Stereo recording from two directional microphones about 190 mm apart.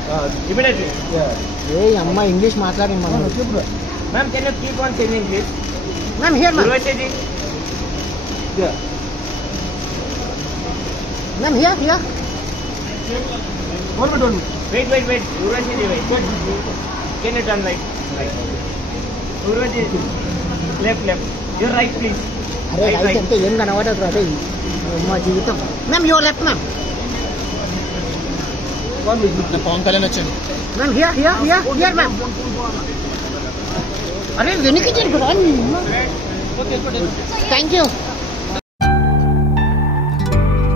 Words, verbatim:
Immediately. Yeah. Hey, Amma, English matladi ma'am. Ma'am, can you keep on changing, please? Ma'am, here, ma'am. Yeah. Ma'am, here, here. One minute, one minute. Wait, wait, wait. Urvashi ji, wait. Can you turn right? Right. Urvashi, left, left. Your right, please. Right, right. Ma'am, your left, ma'am. One minute. Ma'am, here, here, here, here, ma'am. Thank you.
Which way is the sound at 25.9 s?
15° left (ahead or behind).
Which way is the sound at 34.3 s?
Centre (ahead or behind).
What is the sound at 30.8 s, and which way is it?
Speech, 10° right (ahead or behind).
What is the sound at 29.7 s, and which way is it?
Speech, 35° left (ahead or behind).